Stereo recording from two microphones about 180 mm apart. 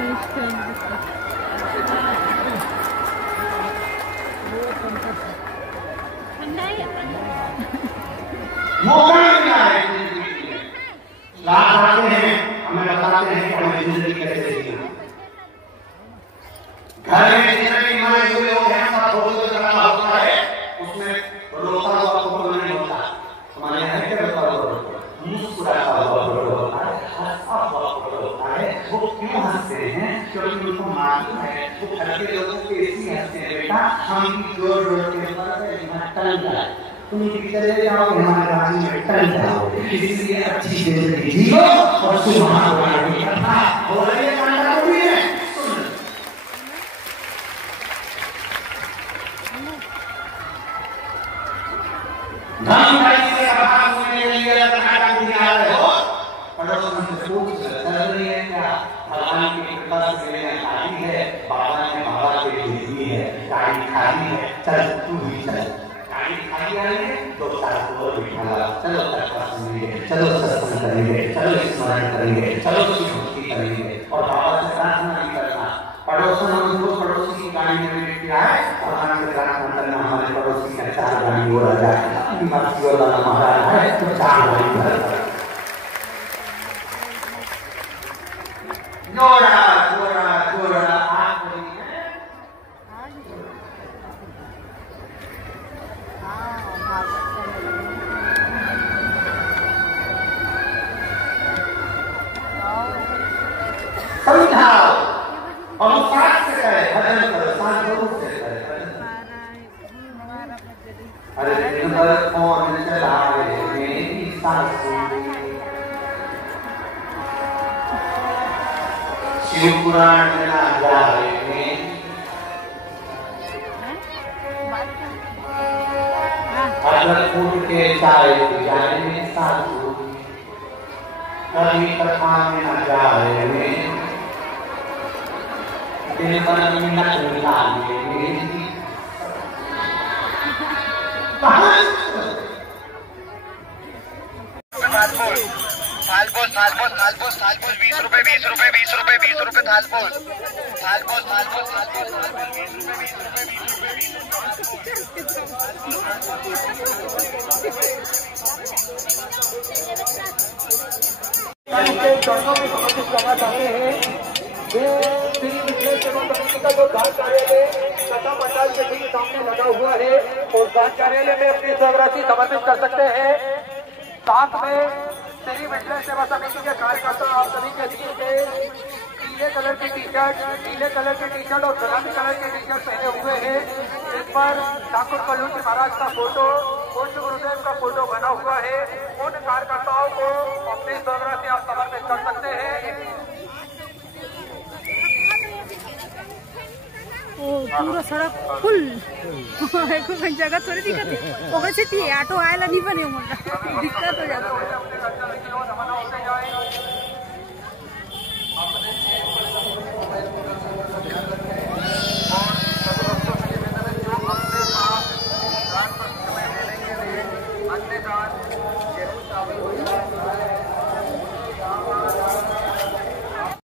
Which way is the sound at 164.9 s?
30° right (ahead or behind).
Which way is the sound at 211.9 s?
25° left (ahead or behind).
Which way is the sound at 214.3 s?
5° left (ahead or behind).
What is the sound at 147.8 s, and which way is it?
Speech, 25° left (ahead or behind).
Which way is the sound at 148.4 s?
5° right (ahead or behind).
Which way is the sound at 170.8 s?
55° right (ahead or behind).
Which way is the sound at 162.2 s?
10° right (ahead or behind).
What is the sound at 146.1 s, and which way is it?
Speech, 10° left (ahead or behind).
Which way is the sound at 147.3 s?
35° left (ahead or behind).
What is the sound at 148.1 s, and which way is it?
Music, 5° left (ahead or behind).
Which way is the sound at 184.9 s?
15° left (ahead or behind).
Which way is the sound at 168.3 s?
30° right (ahead or behind).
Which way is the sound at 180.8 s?
20° left (ahead or behind).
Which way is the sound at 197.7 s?
Centre (ahead or behind).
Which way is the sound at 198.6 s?
15° right (ahead or behind).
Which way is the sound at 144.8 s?
10° left (ahead or behind).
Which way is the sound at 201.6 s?
15° right (ahead or behind).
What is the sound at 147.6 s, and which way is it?
Speech, 50° left (ahead or behind).